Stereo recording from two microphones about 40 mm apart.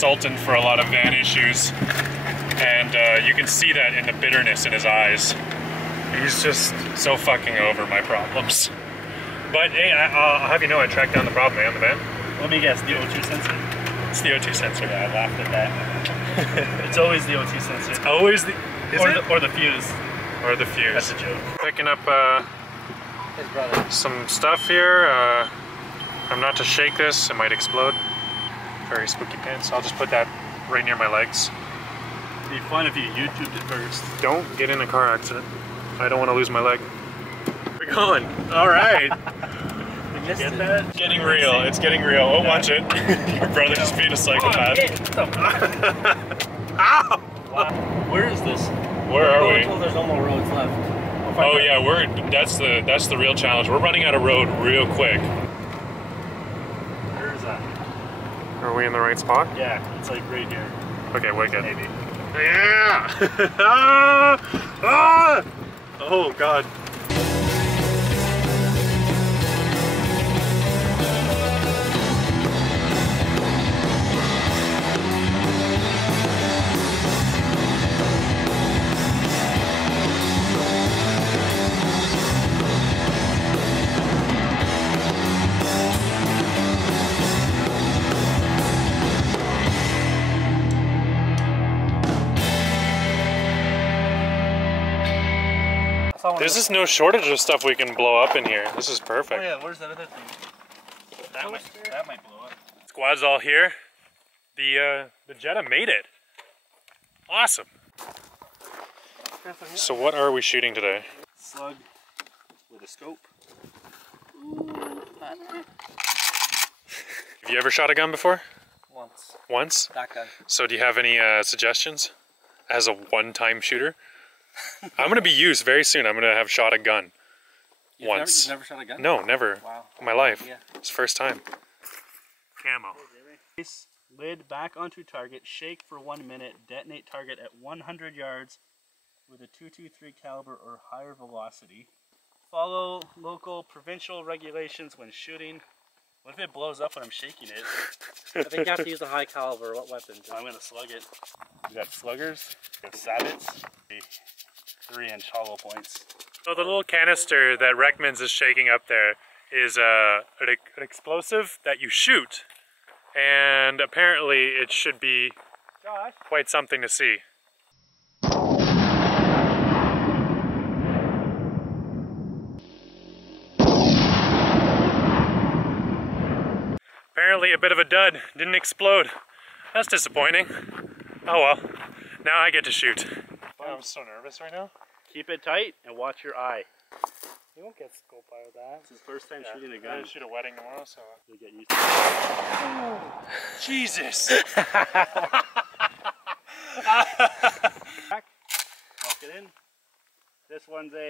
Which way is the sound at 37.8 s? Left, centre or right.
Centre.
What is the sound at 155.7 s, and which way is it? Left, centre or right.
Rub, centre.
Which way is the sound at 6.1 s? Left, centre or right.
Centre.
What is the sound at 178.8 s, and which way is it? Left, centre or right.
Speech, centre.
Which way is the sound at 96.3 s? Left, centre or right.
Centre.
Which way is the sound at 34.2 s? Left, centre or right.
Right.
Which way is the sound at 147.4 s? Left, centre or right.
Centre.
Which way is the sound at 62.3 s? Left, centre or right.
Centre.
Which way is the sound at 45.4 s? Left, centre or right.
Right.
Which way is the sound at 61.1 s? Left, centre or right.
Right.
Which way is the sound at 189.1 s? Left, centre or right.
Centre.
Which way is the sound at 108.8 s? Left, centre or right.
Centre.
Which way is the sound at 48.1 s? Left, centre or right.
Centre.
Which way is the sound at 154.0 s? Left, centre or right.
Left.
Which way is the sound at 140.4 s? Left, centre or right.
Centre.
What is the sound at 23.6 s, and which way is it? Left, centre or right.
Speech, right.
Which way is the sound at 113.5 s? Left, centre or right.
Centre.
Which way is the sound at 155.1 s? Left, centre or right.
Left.